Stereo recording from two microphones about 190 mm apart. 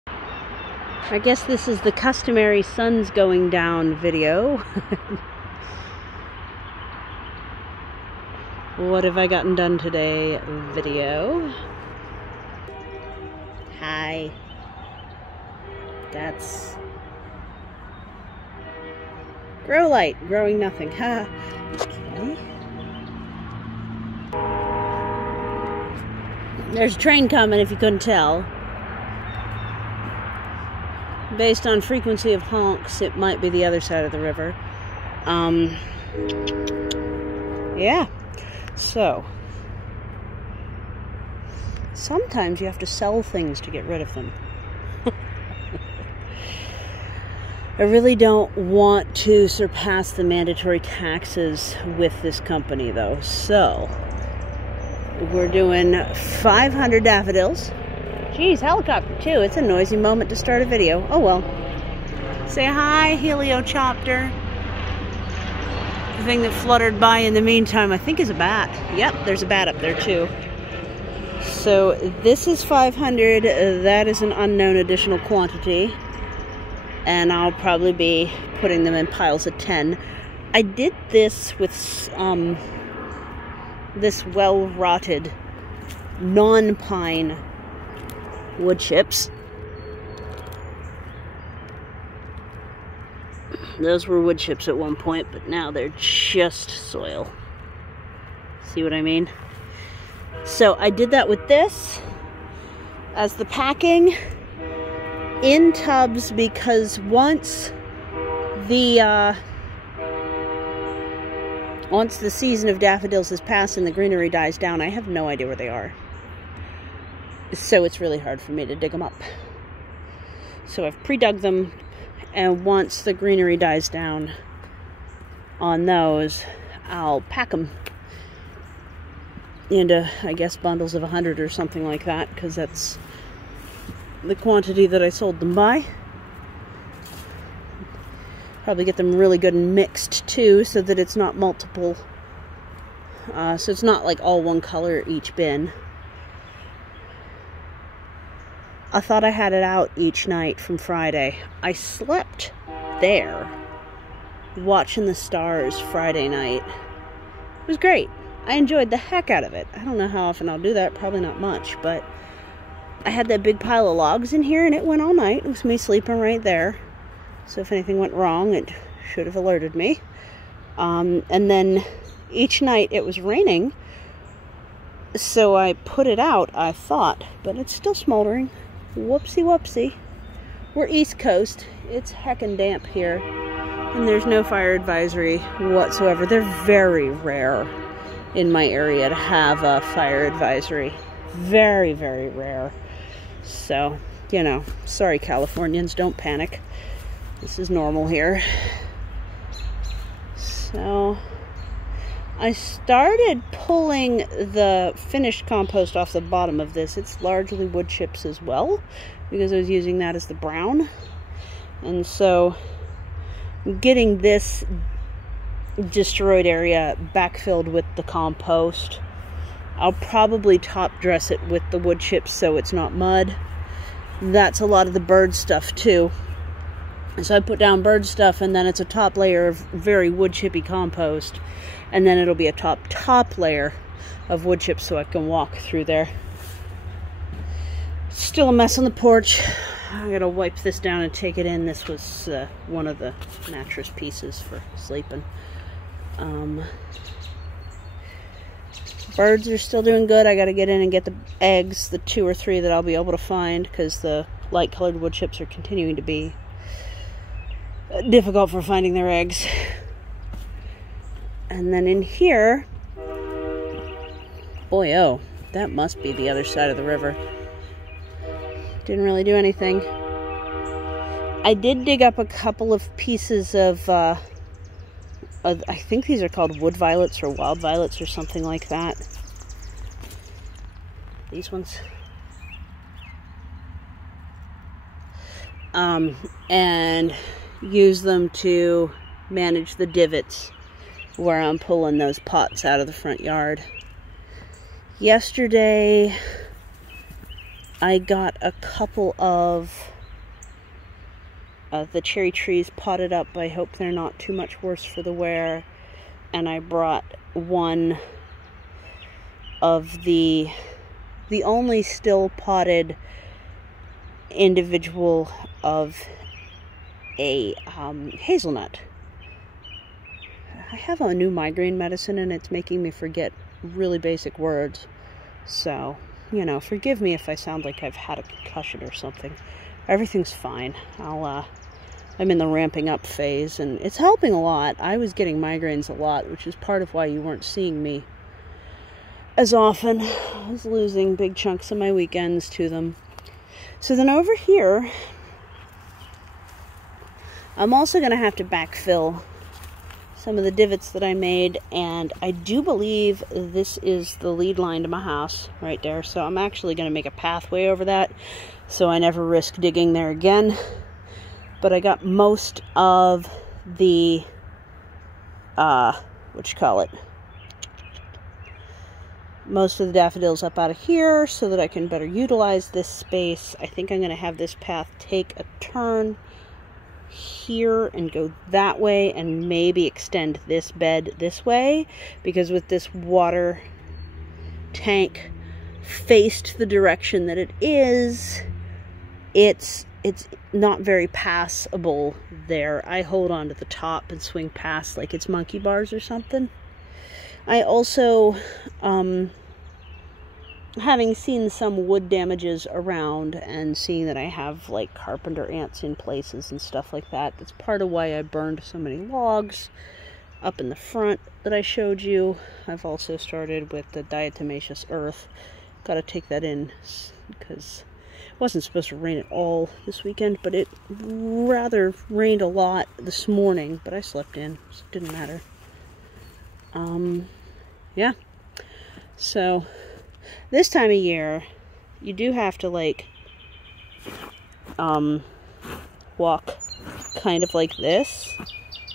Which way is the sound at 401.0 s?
35° right (ahead or behind).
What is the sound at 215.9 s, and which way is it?
Speech, 10° right (ahead or behind).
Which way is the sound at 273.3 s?
45° right (ahead or behind).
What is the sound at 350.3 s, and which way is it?
Speech, 15° right (ahead or behind).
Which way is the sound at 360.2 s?
20° right (ahead or behind).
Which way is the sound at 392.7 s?
5° right (ahead or behind).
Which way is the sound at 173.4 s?
15° right (ahead or behind).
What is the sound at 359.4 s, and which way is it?
Speech, 30° right (ahead or behind).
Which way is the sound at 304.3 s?
35° right (ahead or behind).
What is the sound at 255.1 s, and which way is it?
Speech, 35° right (ahead or behind).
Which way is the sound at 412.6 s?
20° right (ahead or behind).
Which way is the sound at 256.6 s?
45° right (ahead or behind).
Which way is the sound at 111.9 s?
5° right (ahead or behind).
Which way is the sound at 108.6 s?
25° right (ahead or behind).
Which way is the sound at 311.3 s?
15° right (ahead or behind).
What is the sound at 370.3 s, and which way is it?
Speech, 25° right (ahead or behind).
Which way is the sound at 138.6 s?
20° right (ahead or behind).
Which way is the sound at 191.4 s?
10° left (ahead or behind).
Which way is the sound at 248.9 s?
55° right (ahead or behind).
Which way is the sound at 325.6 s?
15° right (ahead or behind).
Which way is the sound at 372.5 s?
40° right (ahead or behind).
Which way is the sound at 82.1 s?
30° right (ahead or behind).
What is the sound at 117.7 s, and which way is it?
Speech, 25° right (ahead or behind).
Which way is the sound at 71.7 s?
5° right (ahead or behind).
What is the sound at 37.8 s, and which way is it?
Speech, 15° right (ahead or behind).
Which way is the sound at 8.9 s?
25° right (ahead or behind).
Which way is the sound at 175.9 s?
15° right (ahead or behind).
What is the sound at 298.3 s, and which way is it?
Speech, 30° right (ahead or behind).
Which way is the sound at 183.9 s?
10° right (ahead or behind).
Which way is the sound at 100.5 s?
15° right (ahead or behind).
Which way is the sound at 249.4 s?
20° right (ahead or behind).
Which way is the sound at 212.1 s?
5° right (ahead or behind).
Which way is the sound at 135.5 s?
20° right (ahead or behind).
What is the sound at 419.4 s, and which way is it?
Speech, 50° right (ahead or behind).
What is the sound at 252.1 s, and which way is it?
Speech, 55° right (ahead or behind).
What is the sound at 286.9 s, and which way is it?
Speech, 35° right (ahead or behind).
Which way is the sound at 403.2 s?
50° right (ahead or behind).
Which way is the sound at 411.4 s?
65° right (ahead or behind).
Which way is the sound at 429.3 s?
35° right (ahead or behind).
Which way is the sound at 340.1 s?
15° left (ahead or behind).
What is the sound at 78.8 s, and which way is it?
Speech, 20° right (ahead or behind).